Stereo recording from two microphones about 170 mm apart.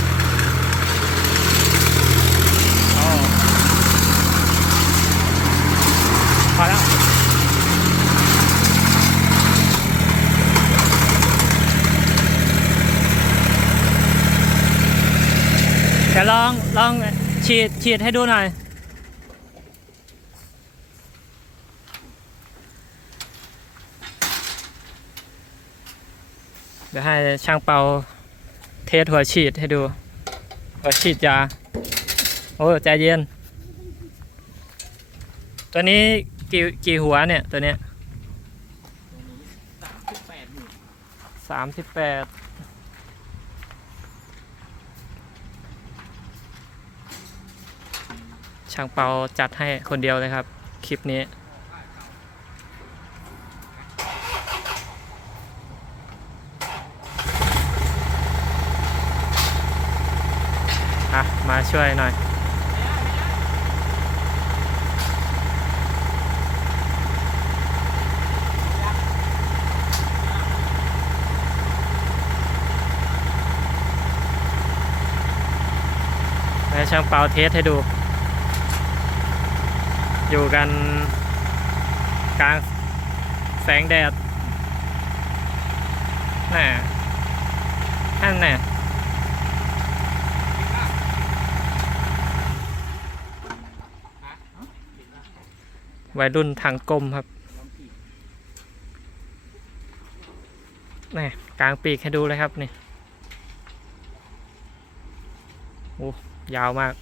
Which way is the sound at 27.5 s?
10° left (ahead or behind).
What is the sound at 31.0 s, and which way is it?
Speech, centre (ahead or behind).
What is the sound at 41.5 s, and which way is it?
Speech, 10° right (ahead or behind).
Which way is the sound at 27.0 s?
20° left (ahead or behind).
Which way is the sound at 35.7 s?
Centre (ahead or behind).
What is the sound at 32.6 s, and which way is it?
Speech, 5° right (ahead or behind).